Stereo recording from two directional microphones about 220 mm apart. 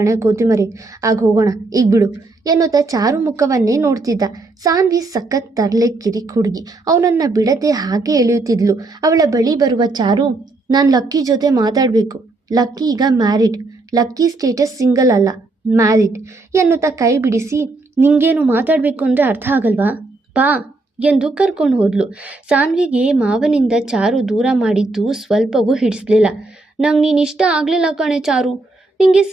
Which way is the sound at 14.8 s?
15° right (ahead or behind).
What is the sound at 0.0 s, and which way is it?
A woman's voice, 10° right (ahead or behind).